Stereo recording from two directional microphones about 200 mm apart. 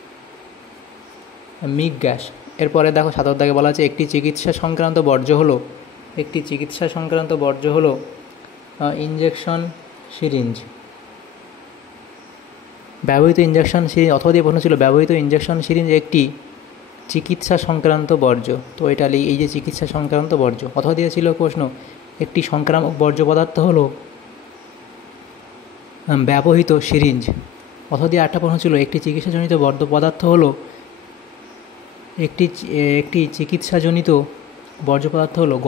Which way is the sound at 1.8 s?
35° left (ahead or behind).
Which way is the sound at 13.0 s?
40° left (ahead or behind).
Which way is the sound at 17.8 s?
35° left (ahead or behind).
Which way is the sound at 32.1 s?
35° left (ahead or behind).